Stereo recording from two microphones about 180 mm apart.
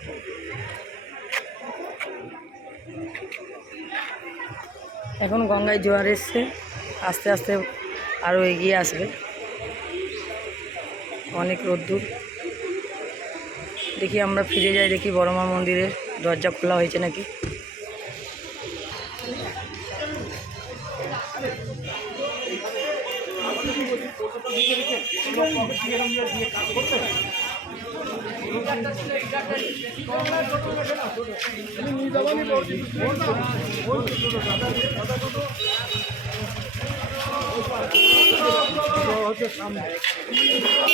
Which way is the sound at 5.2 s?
30° left (ahead or behind).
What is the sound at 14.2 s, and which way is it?
Speech, 5° left (ahead or behind).